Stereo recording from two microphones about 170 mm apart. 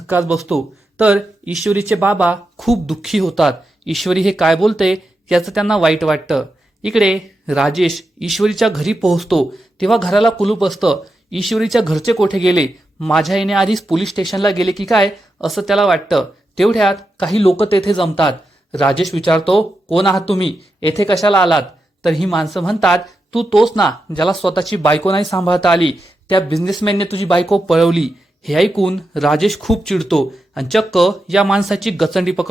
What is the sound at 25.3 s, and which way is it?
Speech, 20° left (ahead or behind).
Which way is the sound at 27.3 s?
Centre (ahead or behind).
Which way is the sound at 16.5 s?
Centre (ahead or behind).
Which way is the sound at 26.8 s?
30° left (ahead or behind).